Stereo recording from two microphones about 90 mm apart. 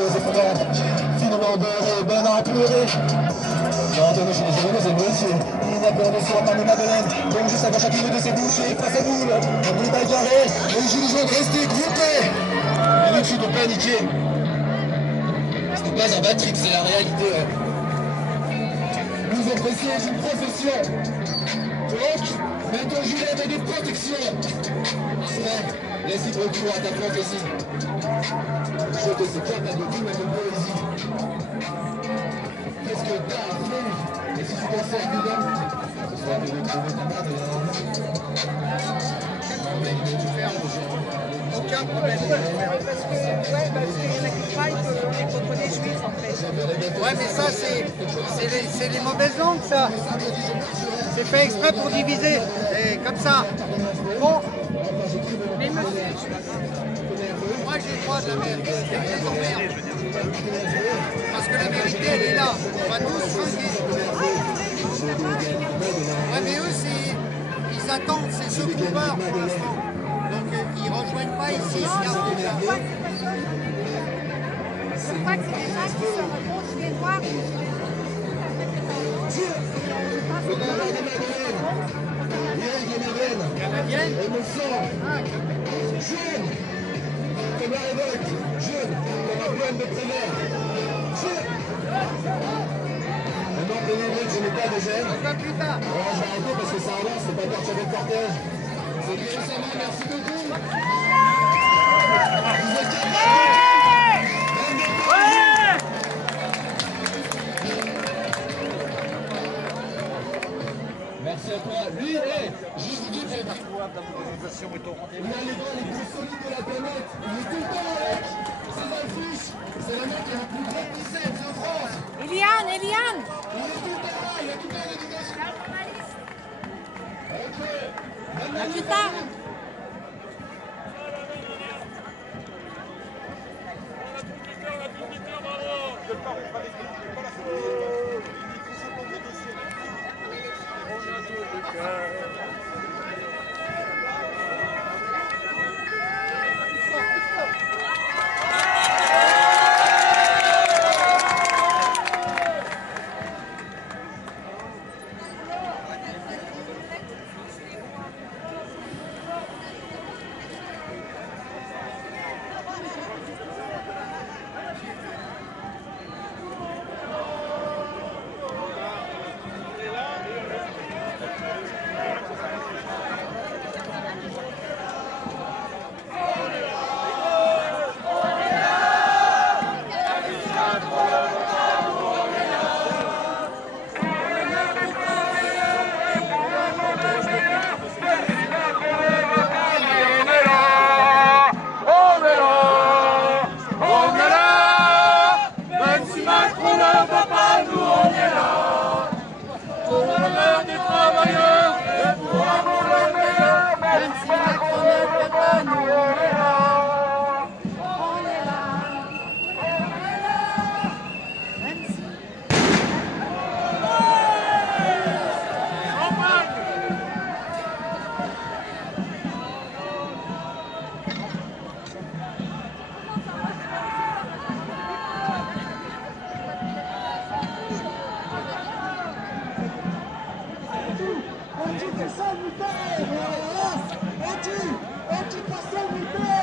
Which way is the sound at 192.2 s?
20° right (ahead or behind).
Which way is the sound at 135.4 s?
20° right (ahead or behind).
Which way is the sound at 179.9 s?
15° right (ahead or behind).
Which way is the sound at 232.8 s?
15° right (ahead or behind).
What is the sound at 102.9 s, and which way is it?
Speech, 10° right (ahead or behind).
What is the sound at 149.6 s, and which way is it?
Crowd, 15° right (ahead or behind).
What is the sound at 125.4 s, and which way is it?
Run, 20° right (ahead or behind).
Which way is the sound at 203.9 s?
15° right (ahead or behind).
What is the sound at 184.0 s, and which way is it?
Music, 15° right (ahead or behind).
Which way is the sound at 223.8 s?
35° right (ahead or behind).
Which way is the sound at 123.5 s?
45° right (ahead or behind).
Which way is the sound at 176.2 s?
15° right (ahead or behind).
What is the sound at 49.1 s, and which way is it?
Speech, 15° right (ahead or behind).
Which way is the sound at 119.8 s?
30° right (ahead or behind).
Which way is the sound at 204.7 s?
10° right (ahead or behind).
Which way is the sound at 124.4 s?
15° right (ahead or behind).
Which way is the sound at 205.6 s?
35° right (ahead or behind).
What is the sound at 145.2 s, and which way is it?
Bagpipes, 15° right (ahead or behind).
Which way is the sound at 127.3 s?
30° right (ahead or behind).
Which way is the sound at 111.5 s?
15° right (ahead or behind).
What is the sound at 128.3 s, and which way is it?
Speech, 20° right (ahead or behind).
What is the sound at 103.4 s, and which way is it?
Crowd, 15° right (ahead or behind).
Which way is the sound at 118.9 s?
25° right (ahead or behind).